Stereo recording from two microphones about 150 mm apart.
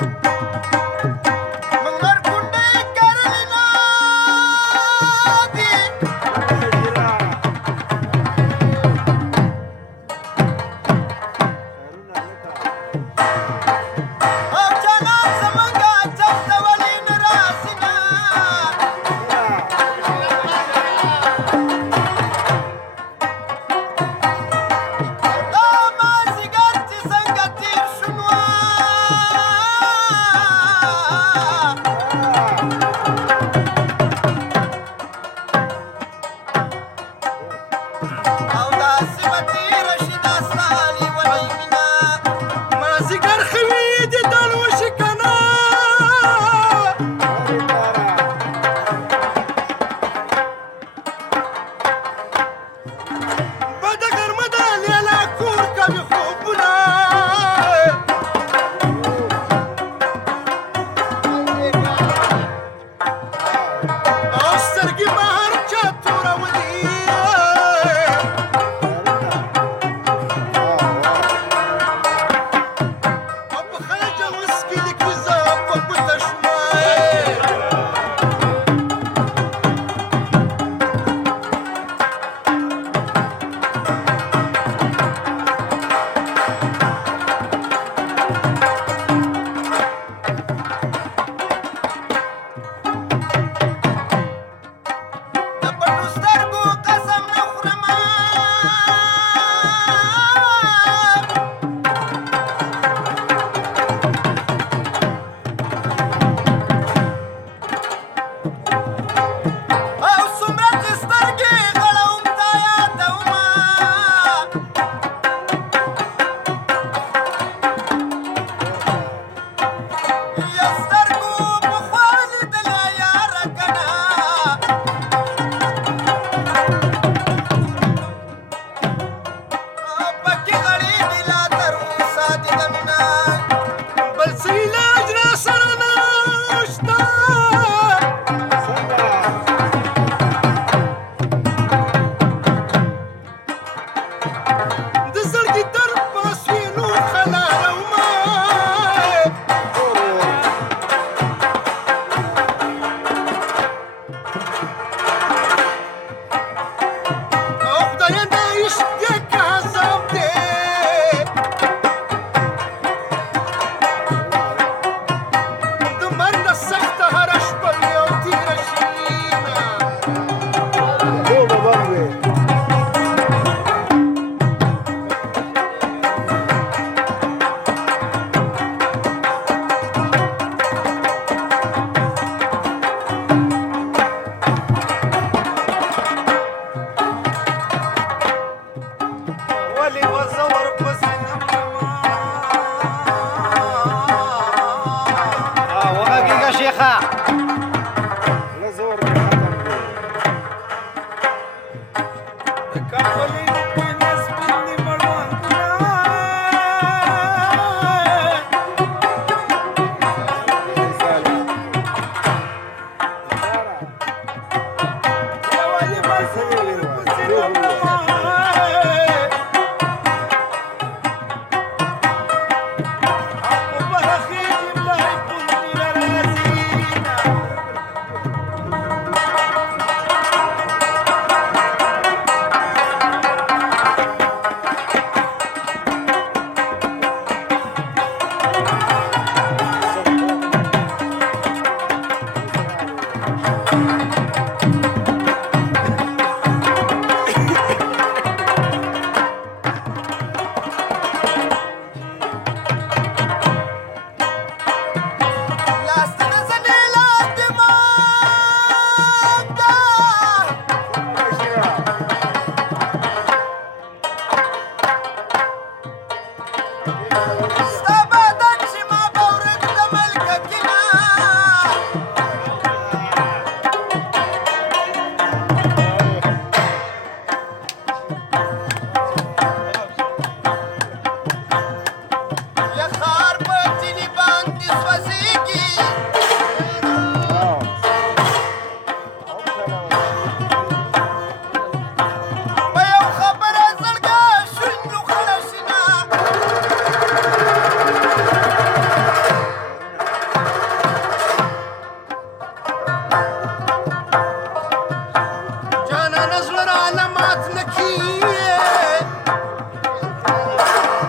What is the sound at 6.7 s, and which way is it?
Music, 40° right (ahead or behind).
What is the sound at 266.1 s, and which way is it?
Tabla, 25° left (ahead or behind).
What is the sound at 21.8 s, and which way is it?
Music, 25° left (ahead or behind).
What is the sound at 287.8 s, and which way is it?
Music, 40° left (ahead or behind).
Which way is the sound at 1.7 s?
30° right (ahead or behind).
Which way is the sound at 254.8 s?
20° left (ahead or behind).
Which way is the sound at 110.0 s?
15° right (ahead or behind).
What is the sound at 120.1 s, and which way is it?
Tabla, 15° right (ahead or behind).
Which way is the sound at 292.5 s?
10° right (ahead or behind).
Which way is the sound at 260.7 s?
25° left (ahead or behind).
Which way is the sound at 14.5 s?
20° right (ahead or behind).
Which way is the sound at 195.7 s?
Centre (ahead or behind).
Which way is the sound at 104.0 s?
30° right (ahead or behind).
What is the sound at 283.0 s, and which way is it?
Music, 10° right (ahead or behind).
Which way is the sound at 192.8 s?
15° left (ahead or behind).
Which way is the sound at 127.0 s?
25° right (ahead or behind).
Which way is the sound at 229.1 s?
10° left (ahead or behind).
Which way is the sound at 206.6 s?
5° left (ahead or behind).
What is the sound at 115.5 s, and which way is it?
Music, 20° right (ahead or behind).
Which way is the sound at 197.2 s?
15° left (ahead or behind).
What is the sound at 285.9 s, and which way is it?
Music, 35° left (ahead or behind).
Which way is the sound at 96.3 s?
30° right (ahead or behind).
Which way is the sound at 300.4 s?
20° left (ahead or behind).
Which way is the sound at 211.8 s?
5° left (ahead or behind).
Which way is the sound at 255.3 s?
15° left (ahead or behind).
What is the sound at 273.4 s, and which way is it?
Music, 25° left (ahead or behind).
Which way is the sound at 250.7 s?
15° left (ahead or behind).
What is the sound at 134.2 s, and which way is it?
Music, centre (ahead or behind).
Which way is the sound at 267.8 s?
15° right (ahead or behind).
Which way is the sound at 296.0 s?
30° left (ahead or behind).